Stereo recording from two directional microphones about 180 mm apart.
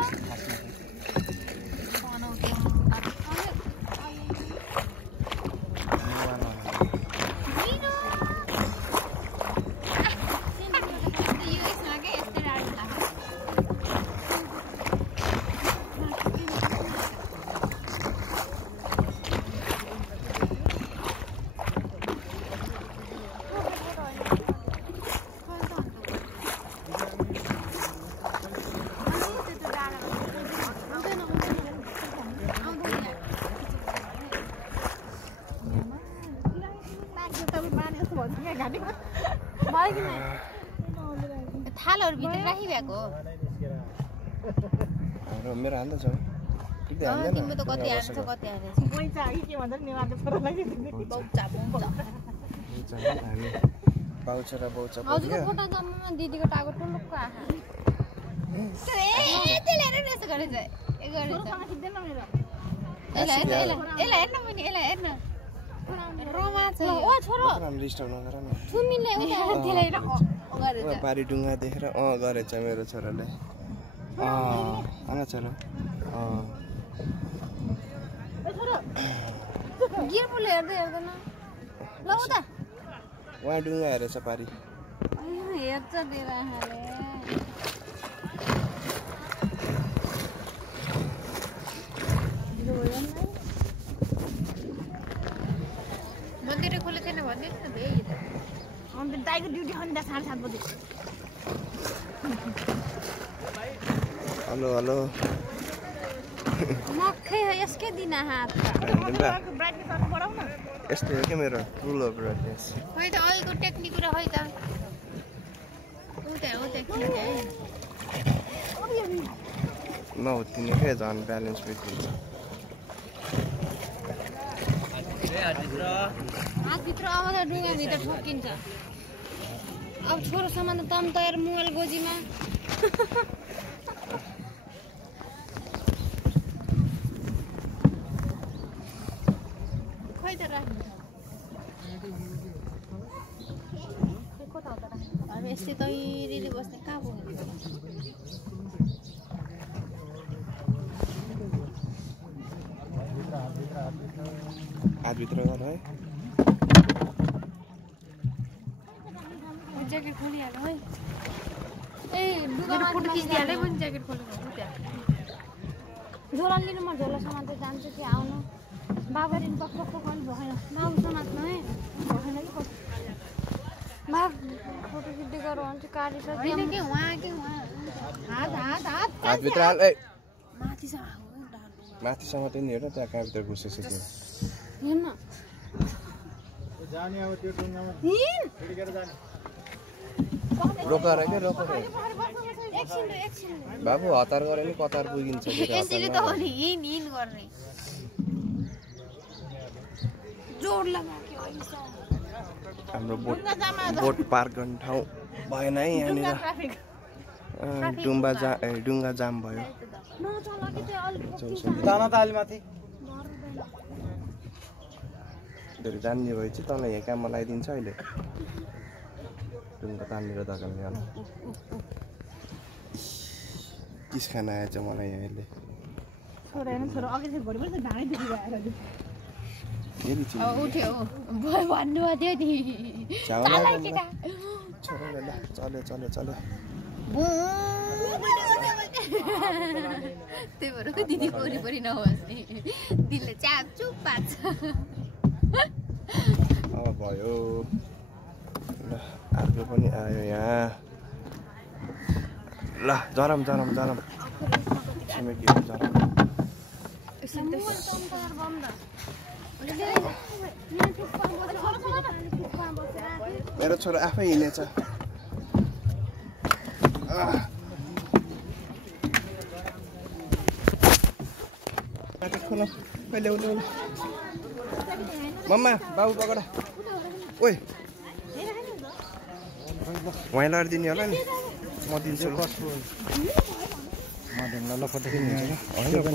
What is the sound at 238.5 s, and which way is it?
Speech, 15° right (ahead or behind).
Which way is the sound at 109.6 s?
20° right (ahead or behind).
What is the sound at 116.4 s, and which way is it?
Speech, 90° right.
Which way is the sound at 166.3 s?
10° right (ahead or behind).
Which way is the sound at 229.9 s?
30° right (ahead or behind).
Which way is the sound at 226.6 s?
10° left (ahead or behind).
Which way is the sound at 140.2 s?
35° right (ahead or behind).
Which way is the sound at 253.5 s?
20° right (ahead or behind).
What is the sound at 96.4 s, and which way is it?
Music, 50° right (ahead or behind).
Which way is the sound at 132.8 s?
55° right (ahead or behind).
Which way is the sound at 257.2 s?
50° right (ahead or behind).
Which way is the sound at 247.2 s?
40° right (ahead or behind).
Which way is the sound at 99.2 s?
5° left (ahead or behind).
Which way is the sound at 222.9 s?
35° right (ahead or behind).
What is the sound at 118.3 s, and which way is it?
Boat, 45° right (ahead or behind).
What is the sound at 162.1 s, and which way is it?
Speech, 30° right (ahead or behind).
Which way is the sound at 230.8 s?
20° right (ahead or behind).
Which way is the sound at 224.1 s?
45° right (ahead or behind).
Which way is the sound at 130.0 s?
65° right (ahead or behind).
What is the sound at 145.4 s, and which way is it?
Speech, 35° right (ahead or behind).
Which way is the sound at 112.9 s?
65° right (ahead or behind).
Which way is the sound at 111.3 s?
Centre (ahead or behind).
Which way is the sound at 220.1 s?
20° right (ahead or behind).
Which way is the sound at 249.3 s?
20° right (ahead or behind).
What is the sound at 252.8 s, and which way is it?
Speech, 5° right (ahead or behind).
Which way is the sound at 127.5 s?
55° right (ahead or behind).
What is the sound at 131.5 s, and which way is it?
Speech, 75° right (ahead or behind).